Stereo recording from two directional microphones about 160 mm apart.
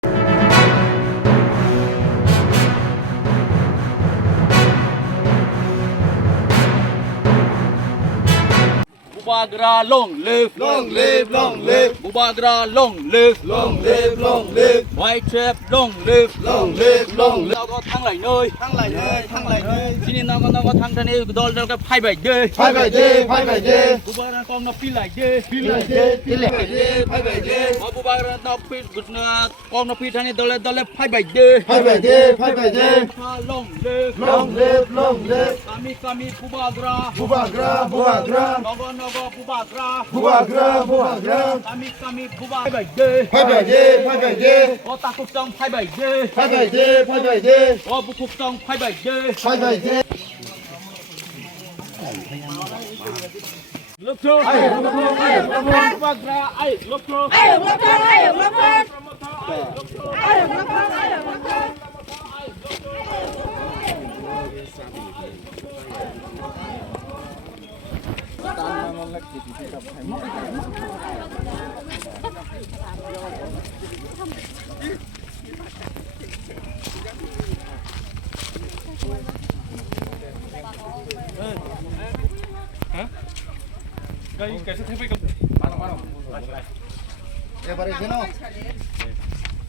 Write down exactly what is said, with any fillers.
Bubagra long live, long live, long live. Bubagra long live, long live, long live. White chef long live, long live, long live. Tao có thăng lại nơi, thăng lại nơi, thăng lại nơi. Xin tao có tao có thăng ra đây, đôi đôi cái phai bảy dê, phai bảy dê, phai bảy dê. Bubagra con nó phi lại dê, phi lại dê, phi lại dê, phai bảy dê. Mà bubagra nó phi con nó phi ra đây, đôi đôi cái phai bảy dê, phai bảy dê, phai bảy dê. Long live, long live, long live. Kami kami bubagra, bubagra, bubagra. Nó có nó Bubagra, Bubagra, Bubagra. Kami kami Bubagra. Phai bảy dê, phai bảy dê, phai bảy dê. Có ta cục trong phai bảy dê, phai bảy dê, phai bảy dê. Có cục trong phai bảy dê, phai bảy dê. Lốp chô, ai lốp chô, ai lốp chô. Bubagra, ai lốp chô, ai lốp chô, ai lốp chô. Ai lốp chô, ai lốp chô. Guys, कैसे थे भाई? मारो मारो। ये बारे से ना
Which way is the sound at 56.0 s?
40° left (ahead or behind).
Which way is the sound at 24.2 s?
50° right (ahead or behind).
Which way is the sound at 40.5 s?
25° right (ahead or behind).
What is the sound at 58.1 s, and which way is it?
Speech, 65° left (ahead or behind).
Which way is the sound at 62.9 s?
40° left (ahead or behind).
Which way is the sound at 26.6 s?
35° left (ahead or behind).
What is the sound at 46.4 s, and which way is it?
A man's voice, 40° right (ahead or behind).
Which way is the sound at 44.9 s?
10° right (ahead or behind).